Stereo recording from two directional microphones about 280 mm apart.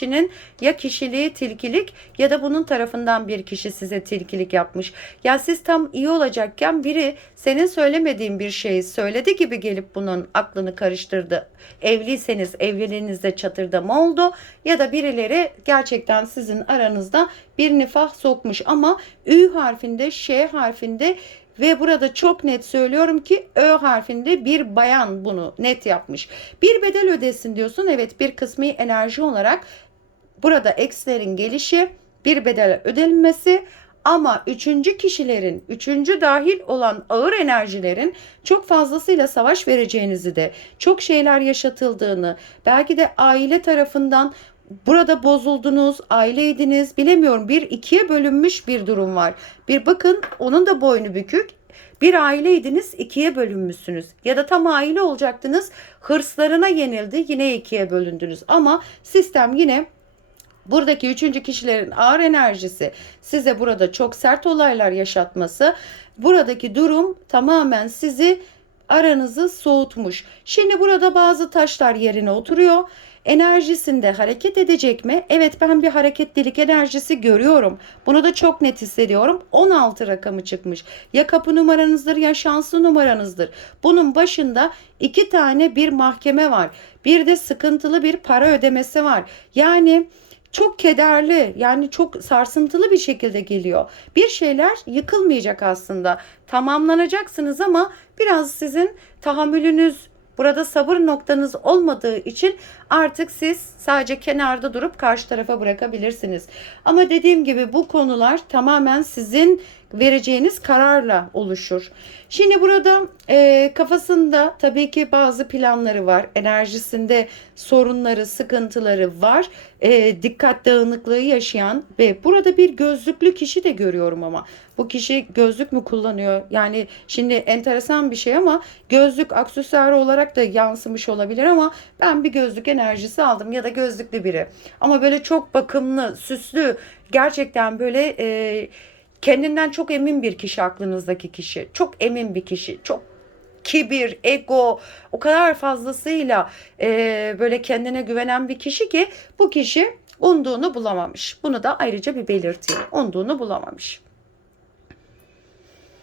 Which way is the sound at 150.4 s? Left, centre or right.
Centre.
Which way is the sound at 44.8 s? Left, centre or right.
Centre.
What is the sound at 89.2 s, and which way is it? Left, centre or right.
A woman's voice, centre.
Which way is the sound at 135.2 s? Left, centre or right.
Centre.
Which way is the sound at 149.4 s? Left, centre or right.
Right.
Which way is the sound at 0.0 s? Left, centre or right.
Centre.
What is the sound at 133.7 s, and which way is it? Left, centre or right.
Speech, centre.